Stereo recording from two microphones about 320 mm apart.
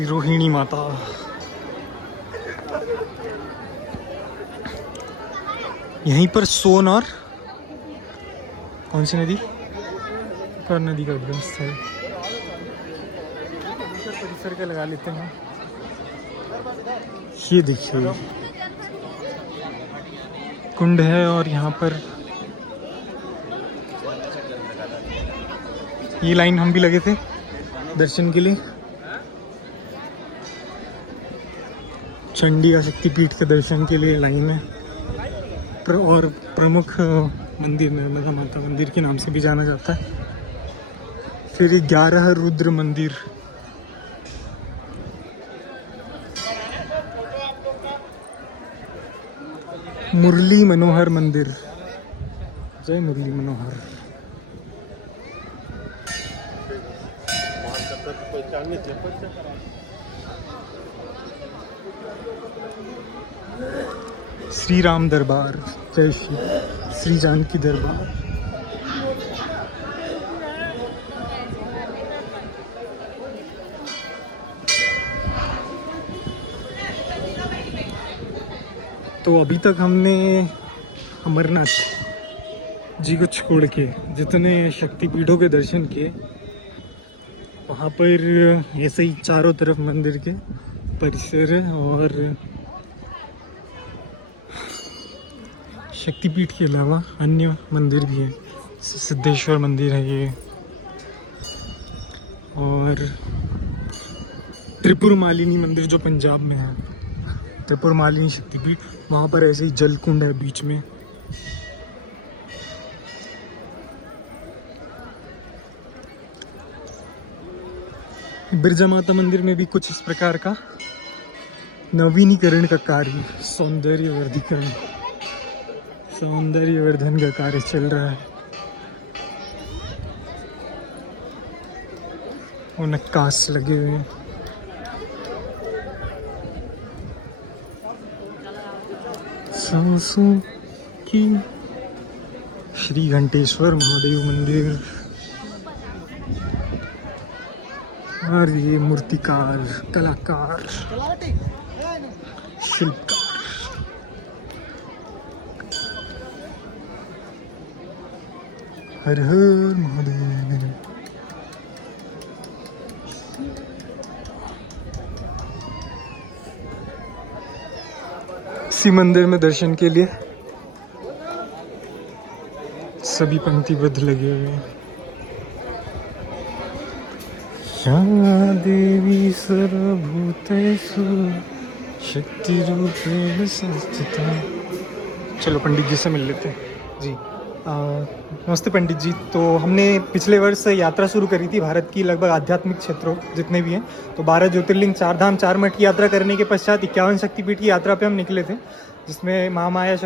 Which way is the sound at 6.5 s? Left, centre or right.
Left.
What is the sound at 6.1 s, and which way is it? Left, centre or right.
A man's voice, centre.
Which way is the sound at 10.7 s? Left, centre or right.
Centre.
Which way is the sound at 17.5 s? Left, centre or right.
Centre.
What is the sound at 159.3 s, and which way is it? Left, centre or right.
Speech, centre.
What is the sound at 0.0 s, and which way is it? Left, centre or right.
A man's voice, centre.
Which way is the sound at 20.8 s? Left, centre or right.
Centre.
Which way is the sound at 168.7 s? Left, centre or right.
Centre.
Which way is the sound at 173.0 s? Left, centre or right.
Centre.